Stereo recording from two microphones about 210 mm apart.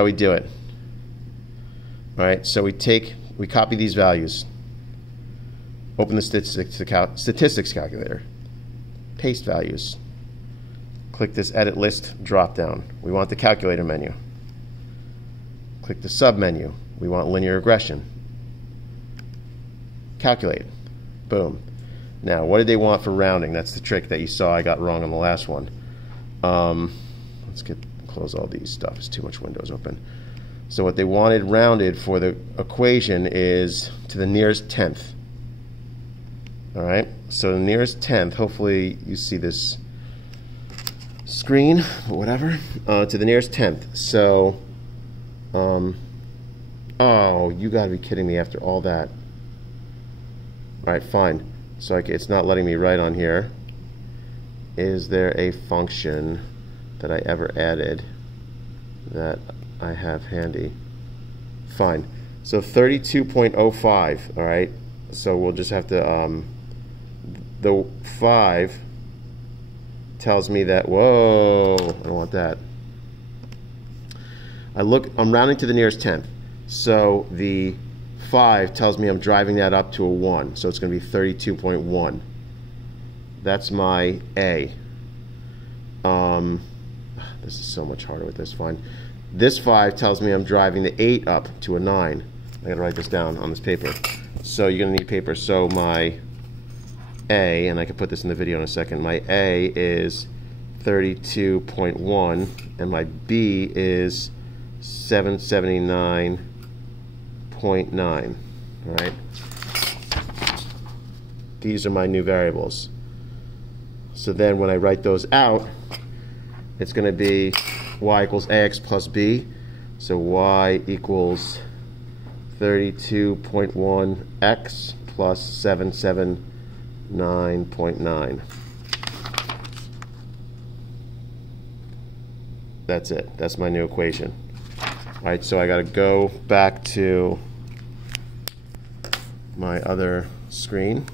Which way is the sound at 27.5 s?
20° left (ahead or behind).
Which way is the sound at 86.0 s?
60° left (ahead or behind).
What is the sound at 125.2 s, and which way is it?
Speech, 45° left (ahead or behind).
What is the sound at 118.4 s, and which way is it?
Speech, 55° left (ahead or behind).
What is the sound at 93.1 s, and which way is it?
Speech, 15° left (ahead or behind).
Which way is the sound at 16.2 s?
15° left (ahead or behind).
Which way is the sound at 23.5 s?
10° left (ahead or behind).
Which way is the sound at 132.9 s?
50° left (ahead or behind).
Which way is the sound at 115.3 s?
45° left (ahead or behind).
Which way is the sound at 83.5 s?
15° left (ahead or behind).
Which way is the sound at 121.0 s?
45° left (ahead or behind).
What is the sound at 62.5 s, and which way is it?
Speech, 50° left (ahead or behind).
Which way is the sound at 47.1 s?
70° left (ahead or behind).